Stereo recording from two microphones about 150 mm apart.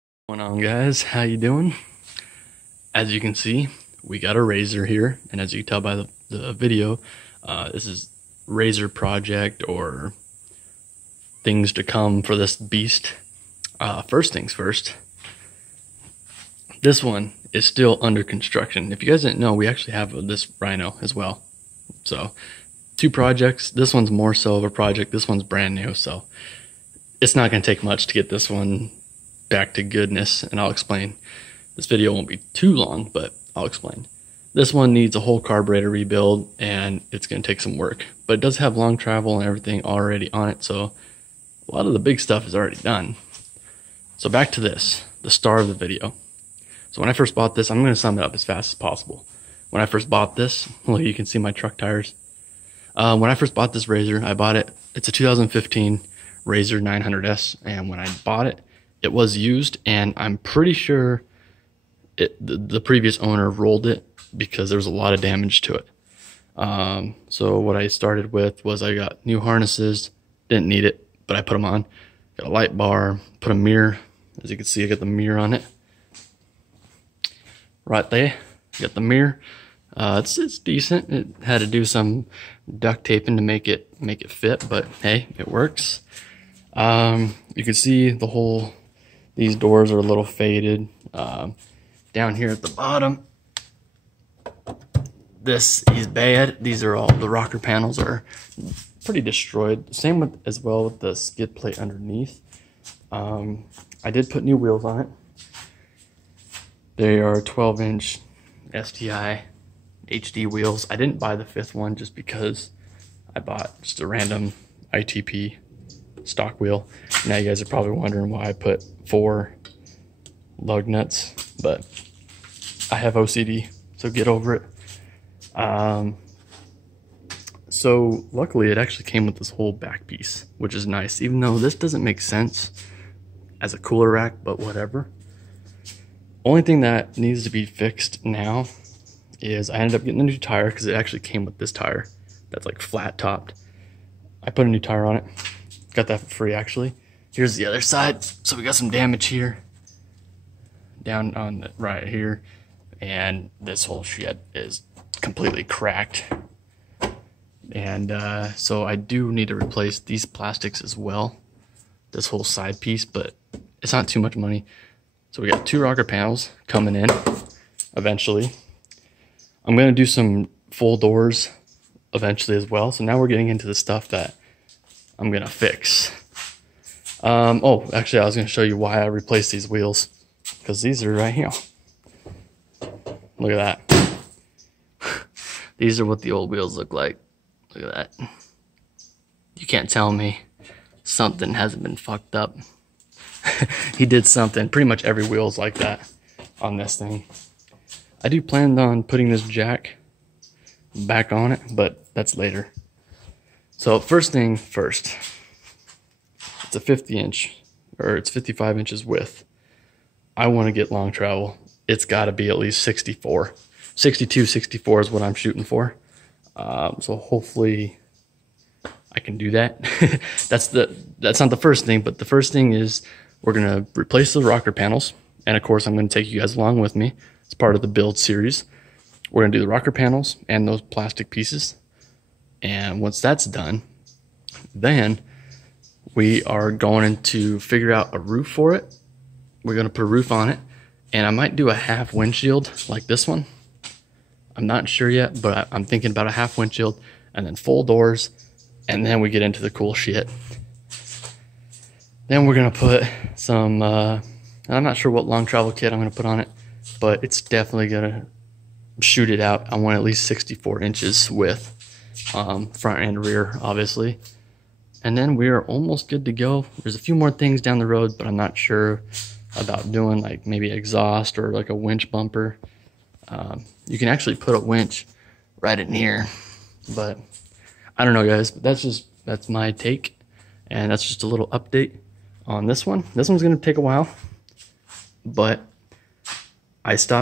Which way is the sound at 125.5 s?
10° left (ahead or behind).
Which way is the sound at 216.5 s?
10° left (ahead or behind).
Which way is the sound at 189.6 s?
5° right (ahead or behind).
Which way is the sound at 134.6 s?
Centre (ahead or behind).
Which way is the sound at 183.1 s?
10° left (ahead or behind).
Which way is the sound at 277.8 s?
10° left (ahead or behind).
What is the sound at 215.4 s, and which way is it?
Speech, centre (ahead or behind).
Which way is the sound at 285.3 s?
10° left (ahead or behind).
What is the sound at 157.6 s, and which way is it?
A man's voice, 5° right (ahead or behind).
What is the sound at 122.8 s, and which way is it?
Speech, 5° left (ahead or behind).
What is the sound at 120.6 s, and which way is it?
Speech, centre (ahead or behind).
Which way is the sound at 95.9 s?
10° left (ahead or behind).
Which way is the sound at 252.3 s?
5° left (ahead or behind).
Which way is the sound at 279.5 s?
5° left (ahead or behind).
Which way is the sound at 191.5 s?
5° right (ahead or behind).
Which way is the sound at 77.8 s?
Centre (ahead or behind).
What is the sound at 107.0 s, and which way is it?
Speech, 5° left (ahead or behind).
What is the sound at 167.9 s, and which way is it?
Speech, centre (ahead or behind).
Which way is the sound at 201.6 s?
20° left (ahead or behind).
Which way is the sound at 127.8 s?
10° left (ahead or behind).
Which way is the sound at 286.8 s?
10° left (ahead or behind).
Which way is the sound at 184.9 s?
5° right (ahead or behind).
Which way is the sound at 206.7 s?
5° left (ahead or behind).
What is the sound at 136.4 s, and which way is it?
Speech, 5° left (ahead or behind).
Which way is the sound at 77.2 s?
Centre (ahead or behind).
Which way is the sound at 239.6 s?
Centre (ahead or behind).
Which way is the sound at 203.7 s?
10° left (ahead or behind).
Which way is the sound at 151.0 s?
5° right (ahead or behind).